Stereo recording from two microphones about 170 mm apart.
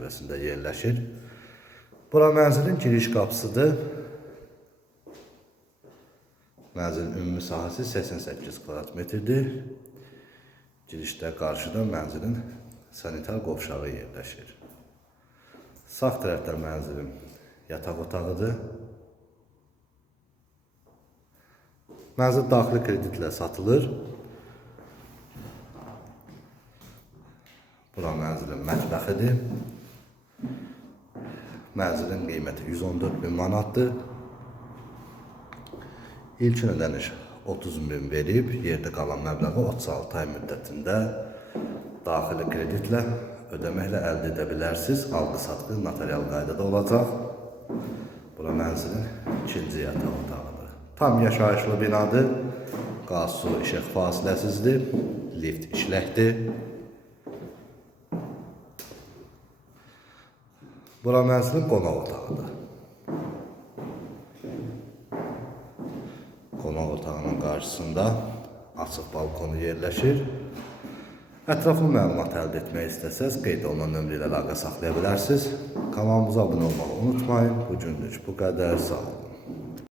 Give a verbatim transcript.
bölməsində yerləşir. Bura mənzilin giriş qapısıdır. Mənzilin ümumi sahəsi səksən səkkiz kvadrat metrdir. Girişdə qarşıda mənzilin sanitar qovşağı yerləşir. Sağ tərəfdə mənzilin yataq otağıdır. Mənzil daxili kreditlə satılır. Bura mənzilin mətbəxidir. Mənzilin qiyməti yüz on dörd min manatdır. İlkin ödəniş otuz min verib, yerdə qalan məbləği otuz altı ay müddətində daxili kreditlə ödəməklə əldə edə bilərsiniz. Alqı-satqı notarial qaydada olacaq. Bura mənzilin ikinci yataq otağıdır. Tam yaşayışlı binadır. Qaz, su, işıq fasiləsizdir. Lift işləkdir. Bura mənzilin qonaq otağıdır. Qonaq otağının qarşısında açıq balkonu yerləşir. Ətraflı məlumat əldə etmək istəsəz, qeyd olunan nömrə ilə əlaqə saxlaya bilərsiniz. Kanalımıza abunə olmağı unutmayın. Bugünlük bu qədər. Sağ olun.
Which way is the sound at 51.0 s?
15° left (ahead or behind).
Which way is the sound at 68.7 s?
20° left (ahead or behind).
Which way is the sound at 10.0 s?
15° left (ahead or behind).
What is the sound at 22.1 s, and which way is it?
A man's voice, 20° left (ahead or behind).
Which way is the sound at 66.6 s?
25° left (ahead or behind).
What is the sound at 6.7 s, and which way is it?
Speech, 20° left (ahead or behind).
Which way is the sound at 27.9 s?
15° left (ahead or behind).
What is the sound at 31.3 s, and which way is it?
A man's voice, 15° left (ahead or behind).